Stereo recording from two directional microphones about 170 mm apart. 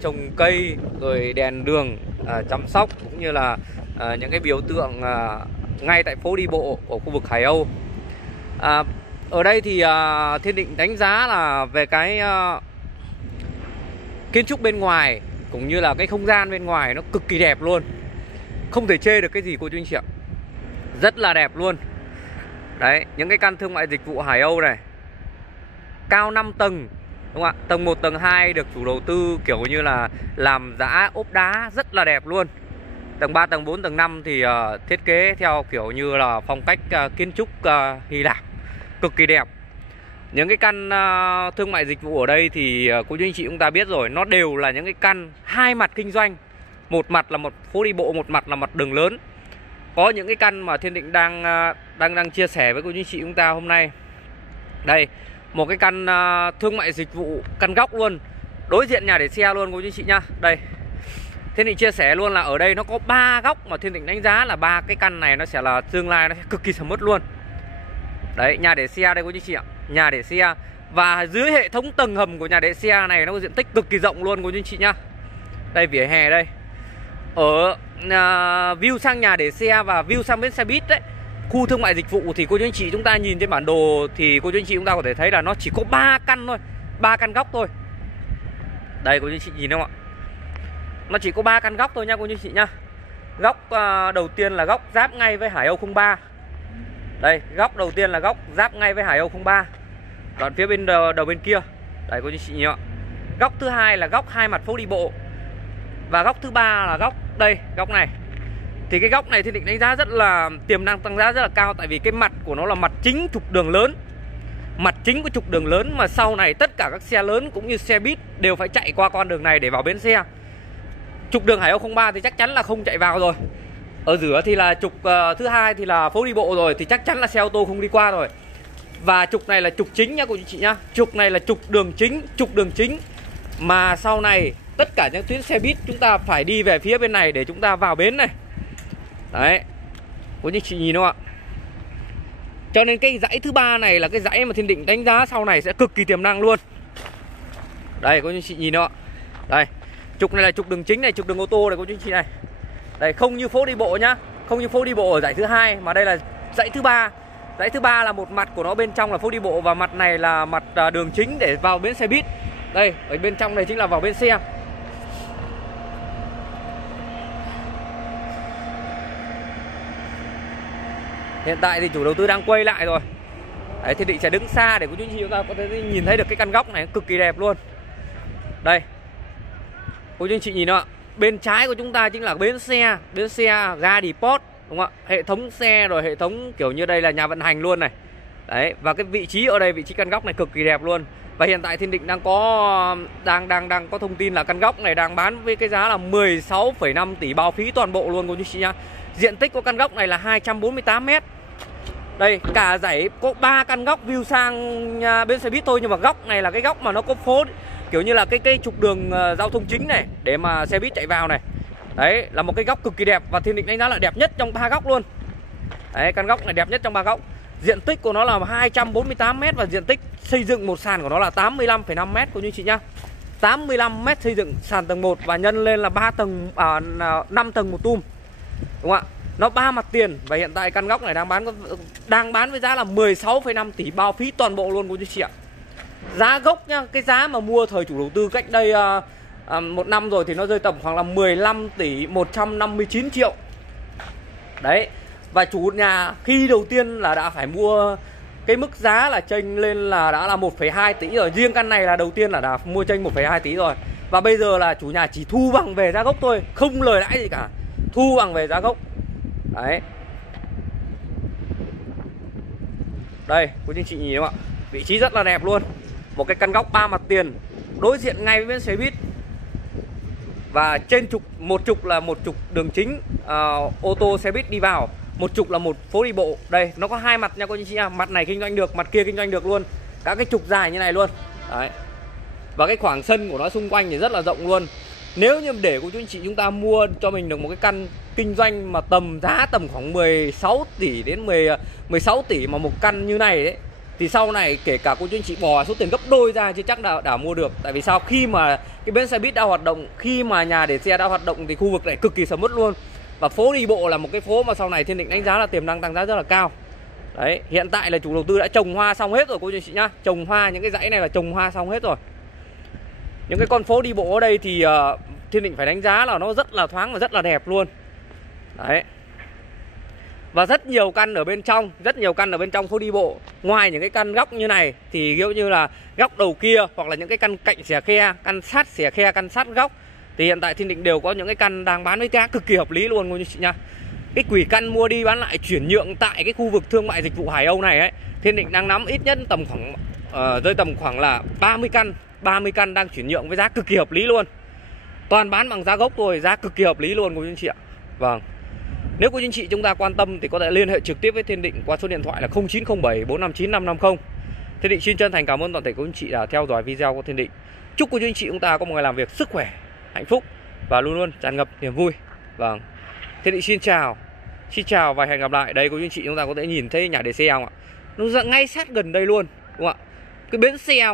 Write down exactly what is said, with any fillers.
trồng cây rồi đèn đường à, chăm sóc cũng như là à, những cái biểu tượng à, ngay tại phố đi bộ của khu vực Hải Âu. à, Ở đây thì à, Thiên Định đánh giá là về cái à, kiến trúc bên ngoài cũng như là cái không gian bên ngoài nó cực kỳ đẹp luôn, không thể chê được cái gì cô chú anh chị ạ, rất là đẹp luôn. Đấy, những cái căn thương mại dịch vụ Hải Âu này cao năm tầng, đúng không ạ? Tầng một, tầng hai được chủ đầu tư kiểu như là làm giã ốp đá rất là đẹp luôn. Tầng ba, tầng bốn, tầng năm thì uh, thiết kế theo kiểu như là phong cách uh, kiến trúc uh, Hy Lạp, cực kỳ đẹp. Những cái căn uh, thương mại dịch vụ ở đây thì uh, cô chú anh chị chúng ta biết rồi, nó đều là những cái căn hai mặt kinh doanh. Một mặt là một phố đi bộ, một mặt là mặt đường lớn. Có những cái căn mà Thiên Định đang uh, đang đang chia sẻ với cô chú anh chị chúng ta hôm nay. Đây, một cái căn uh, thương mại dịch vụ căn góc luôn, đối diện nhà để xe luôn cô chú anh chị nhá. Đây, Thiên Định chia sẻ luôn là ở đây nó có ba góc mà Thiên Định đánh giá là ba cái căn này nó sẽ là tương lai nó sẽ cực kỳ smart luôn. Đấy, nhà để xe đây cô chú chị ạ, nhà để xe. Và dưới hệ thống tầng hầm của nhà để xe này nó có diện tích cực kỳ rộng luôn cô chú chị nhá. Đây, vỉa hè đây. Ở uh, view sang nhà để xe và view sang bến xe buýt đấy, khu thương mại dịch vụ thì cô chú anh chị chúng ta nhìn trên bản đồ thì cô chú anh chị chúng ta có thể thấy là nó chỉ có ba căn thôi, ba căn góc thôi. Đây cô chú anh chị nhìn không ạ? Nó chỉ có ba căn góc thôi nha cô chú anh chị nhá. Góc uh, đầu tiên là góc giáp ngay với Hải Âu không ba. Đây, góc đầu tiên là góc giáp ngay với Hải Âu không ba. Đoạn phía bên đầu, đầu bên kia. Đây cô chú anh chị nhìn ạ. Góc thứ hai là góc hai mặt phố đi bộ. Và góc thứ ba là góc đây, góc này. Thì cái góc này Thiên Định đánh giá rất là tiềm năng tăng giá rất là cao, tại vì cái mặt của nó là mặt chính trục đường lớn. Mặt chính của trục đường lớn mà sau này tất cả các xe lớn cũng như xe buýt đều phải chạy qua con đường này để vào bến xe. Trục đường Hải Âu không ba thì chắc chắn là không chạy vào rồi. Ở giữa thì là trục uh, thứ hai thì là phố đi bộ rồi, thì chắc chắn là xe ô tô không đi qua rồi. Và trục này là trục chính nhá cô chú chị nhá. Trục này là trục đường chính, trục đường chính mà sau này tất cả những tuyến xe buýt chúng ta phải đi về phía bên này để chúng ta vào bến này. Đấy, cô chú chị nhìn không ạ? Cho nên cái dãy thứ ba này là cái dãy mà Thiên Định đánh giá sau này sẽ cực kỳ tiềm năng luôn. Đây cô chú chị nhìn không ạ? Đây, trục này là trục đường chính này, trục đường ô tô này cô chú chị này. Đây, không như phố đi bộ nhá, không như phố đi bộ ở dãy thứ hai mà đây là dãy thứ ba. Dãy thứ ba là một mặt của nó bên trong là phố đi bộ và mặt này là mặt đường chính để vào bến xe buýt. Đây, ở bên trong này chính là vào bến xe. Hiện tại thì chủ đầu tư đang quay lại rồi. Đấy, Thiên Định sẽ đứng xa để cô chú anh chị chúng ta có thể nhìn thấy được cái căn góc này cực kỳ đẹp luôn. Đây, cô chú anh chị nhìn đó ạ. Bên trái của chúng ta chính là bến xe, bến xe ga depot, đúng không ạ? Hệ thống xe rồi hệ thống kiểu như đây là nhà vận hành luôn này. Đấy, và cái vị trí ở đây, vị trí căn góc này cực kỳ đẹp luôn. Và hiện tại Thiên Định đang có đang đang đang có thông tin là căn góc này đang bán với cái giá là mười sáu phẩy năm tỷ bao phí toàn bộ luôn cô chú chị nhá. Diện tích của căn góc này là hai trăm bốn mươi tám mét. Đây, cả dãy có ba căn góc view sang bên xe buýt thôi, nhưng mà góc này là cái góc mà nó có phố kiểu như là cái cái trục đường uh, giao thông chính này để mà xe buýt chạy vào này. Đấy, là một cái góc cực kỳ đẹp và Thiên Định đánh giá là đẹp nhất trong ba góc luôn. Đấy, căn góc này đẹp nhất trong ba góc. Diện tích của nó là hai trăm bốn mươi tám mét và diện tích xây dựng một sàn của nó là tám mươi lăm phẩy năm mét cô chú chị nhá. tám mươi lăm mét xây dựng sàn tầng một và nhân lên là ba tầng à, năm tầng một tum. Đúng không ạ? Nó ba mặt tiền và hiện tại căn góc này đang bán đang bán với giá là mười sáu phẩy năm tỷ bao phí toàn bộ luôn cô chú chị ạ. Giá gốc nhá, cái giá mà mua thời chủ đầu tư cách đây uh, uh, một năm rồi thì nó rơi tầm khoảng là mười lăm tỷ một trăm năm mươi chín triệu. Đấy. Và chủ nhà khi đầu tiên là đã phải mua cái mức giá là chênh lên là đã là một phẩy hai tỷ rồi. Riêng căn này là đầu tiên là đã mua chênh một phẩy hai tỷ rồi. Và bây giờ là chủ nhà chỉ thu bằng về giá gốc thôi, không lời lãi gì cả. Thu bằng về giá gốc. Đấy. Đây, cô chú chị nhìn không ạ? Vị trí rất là đẹp luôn. Một cái căn góc ba mặt tiền, đối diện ngay với bến xe buýt. Và trên trục, một trục là một trục đường chính uh, ô tô xe buýt đi vào, một trục là một phố đi bộ. Đây, nó có hai mặt nha cô chú chị nha. Mặt này kinh doanh được, mặt kia kinh doanh được luôn. Các cái trục dài như này luôn. Đấy. Và cái khoảng sân của nó xung quanh thì rất là rộng luôn. Nếu như để cô chú anh chị chúng ta mua cho mình được một cái căn kinh doanh mà tầm giá tầm khoảng mười sáu tỷ đến mười sáu tỷ mà một căn như này đấy, thì sau này kể cả cô chú anh chị bỏ số tiền gấp đôi ra chứ chắc đã, đã mua được. Tại vì sao? Khi mà cái bến xe buýt đã hoạt động, khi mà nhà để xe đã hoạt động thì khu vực này cực kỳ sầm uất luôn. Và phố đi bộ là một cái phố mà sau này Thiên Định đánh giá là tiềm năng tăng giá rất là cao. Đấy, hiện tại là chủ đầu tư đã trồng hoa xong hết rồi cô chú anh chị nhá. Trồng hoa, những cái dãy này là trồng hoa xong hết rồi. Những cái con phố đi bộ ở đây thì uh, Thiên Định phải đánh giá là nó rất là thoáng và rất là đẹp luôn. Đấy. Và rất nhiều căn ở bên trong, rất nhiều căn ở bên trong phố đi bộ. Ngoài những cái căn góc như này thì kiểu như là góc đầu kia hoặc là những cái căn cạnh xẻ khe, căn sát xẻ khe, căn sát góc thì hiện tại Thiên Định đều có những cái căn đang bán với giá cực kỳ hợp lý luôn cô chú chị nha. Cái quỹ căn mua đi bán lại chuyển nhượng tại cái khu vực thương mại dịch vụ Hải Âu này ấy, Thiên Định đang nắm ít nhất tầm khoảng uh, rơi tầm khoảng là ba mươi căn, ba mươi căn đang chuyển nhượng với giá cực kỳ hợp lý luôn. Toàn bán bằng giá gốc thôi, giá cực kỳ hợp lý luôn cô chú anh chị ạ. Vâng. Nếu cô chú anh chị chúng ta quan tâm thì có thể liên hệ trực tiếp với Thiên Định qua số điện thoại là không chín không bảy bốn năm chín năm năm không. Thiên Định xin chân thành cảm ơn toàn thể cô chú anh chị đã theo dõi video của Thiên Định. Chúc cô chú anh chị chúng ta có một ngày làm việc sức khỏe, hạnh phúc và luôn luôn tràn ngập niềm vui. Vâng. Thiên Định xin chào. Xin chào và hẹn gặp lại. Đây cô chú anh chị chúng ta có thể nhìn thấy nhà để xe không ạ? Nó ngay sát gần đây luôn, đúng không ạ? Cái bến xe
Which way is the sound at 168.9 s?
60° left (ahead or behind).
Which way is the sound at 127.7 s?
35° left (ahead or behind).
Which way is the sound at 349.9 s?
45° left (ahead or behind).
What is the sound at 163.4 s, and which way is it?
Speech, 30° left (ahead or behind).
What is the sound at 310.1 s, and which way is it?
Speech, 35° left (ahead or behind).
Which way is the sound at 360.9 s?
40° left (ahead or behind).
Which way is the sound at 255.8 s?
15° left (ahead or behind).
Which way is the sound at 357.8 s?
45° left (ahead or behind).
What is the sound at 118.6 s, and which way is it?
Speech, 25° left (ahead or behind).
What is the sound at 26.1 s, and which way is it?
Speech, 20° left (ahead or behind).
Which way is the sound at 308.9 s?
25° left (ahead or behind).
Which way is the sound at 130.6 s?
30° left (ahead or behind).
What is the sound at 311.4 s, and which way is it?
A man's voice, 30° left (ahead or behind).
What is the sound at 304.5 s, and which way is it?
Speech, 35° left (ahead or behind).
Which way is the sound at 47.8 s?
40° left (ahead or behind).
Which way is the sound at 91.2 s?
25° left (ahead or behind).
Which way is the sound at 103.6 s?
20° left (ahead or behind).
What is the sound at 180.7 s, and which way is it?
Speech, 25° left (ahead or behind).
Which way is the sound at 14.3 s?
25° left (ahead or behind).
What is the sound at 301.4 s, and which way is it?
Speech, 40° left (ahead or behind).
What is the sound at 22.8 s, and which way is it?
Speech, 20° left (ahead or behind).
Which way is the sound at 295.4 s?
40° left (ahead or behind).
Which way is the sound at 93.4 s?
25° left (ahead or behind).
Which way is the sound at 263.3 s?
20° left (ahead or behind).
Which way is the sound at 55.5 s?
30° left (ahead or behind).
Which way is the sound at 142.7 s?
55° left (ahead or behind).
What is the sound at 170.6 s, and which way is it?
Vehicle, 85° left.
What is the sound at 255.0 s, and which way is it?
Speech, 25° left (ahead or behind).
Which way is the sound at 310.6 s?
25° left (ahead or behind).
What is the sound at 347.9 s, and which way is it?
Speech, 45° left (ahead or behind).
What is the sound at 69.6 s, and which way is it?
Speech, 25° left (ahead or behind).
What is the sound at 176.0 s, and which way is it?
Speech, 20° left (ahead or behind).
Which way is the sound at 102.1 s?
20° left (ahead or behind).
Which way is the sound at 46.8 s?
30° left (ahead or behind).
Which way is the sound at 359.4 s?
40° left (ahead or behind).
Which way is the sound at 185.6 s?
20° left (ahead or behind).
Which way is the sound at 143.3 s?
40° left (ahead or behind).